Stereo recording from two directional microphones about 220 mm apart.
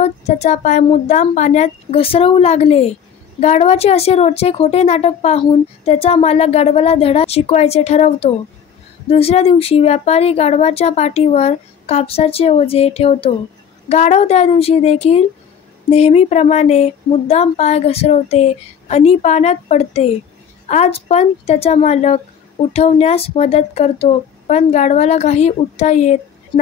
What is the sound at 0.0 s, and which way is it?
A woman's voice, 30° left (ahead or behind).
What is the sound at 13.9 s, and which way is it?
Speech, 30° left (ahead or behind).